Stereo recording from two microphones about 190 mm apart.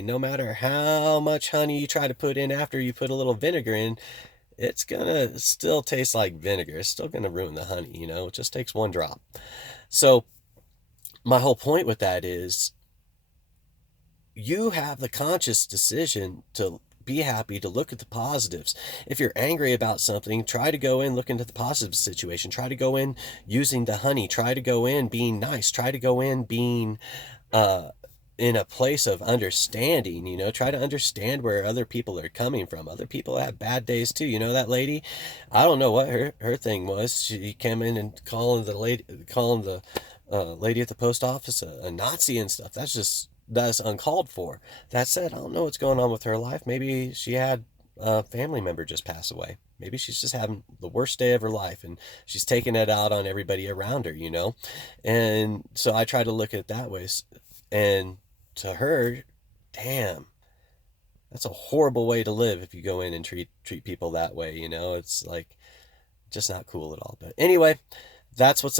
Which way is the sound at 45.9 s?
30° left (ahead or behind).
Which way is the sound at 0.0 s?
30° left (ahead or behind).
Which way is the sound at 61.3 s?
25° left (ahead or behind).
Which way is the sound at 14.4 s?
25° left (ahead or behind).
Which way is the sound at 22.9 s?
25° left (ahead or behind).